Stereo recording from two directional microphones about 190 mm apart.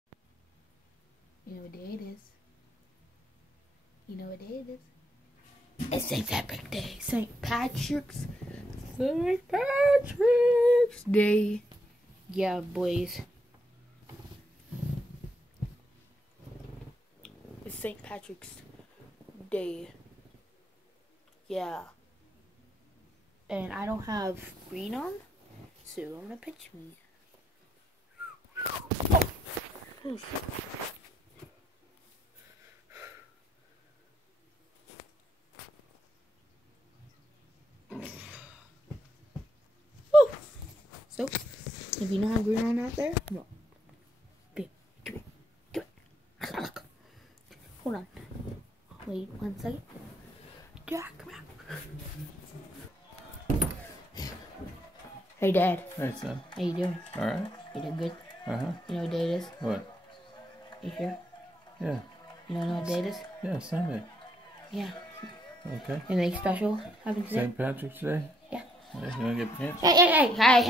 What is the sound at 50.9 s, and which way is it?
Speech, 10° right (ahead or behind).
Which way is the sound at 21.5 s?
5° left (ahead or behind).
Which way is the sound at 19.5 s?
5° left (ahead or behind).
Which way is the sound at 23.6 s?
10° right (ahead or behind).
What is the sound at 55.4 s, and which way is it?
Speech, 10° left (ahead or behind).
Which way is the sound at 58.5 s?
Centre (ahead or behind).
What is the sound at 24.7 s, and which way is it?
Speech, centre (ahead or behind).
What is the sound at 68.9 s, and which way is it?
Speech, centre (ahead or behind).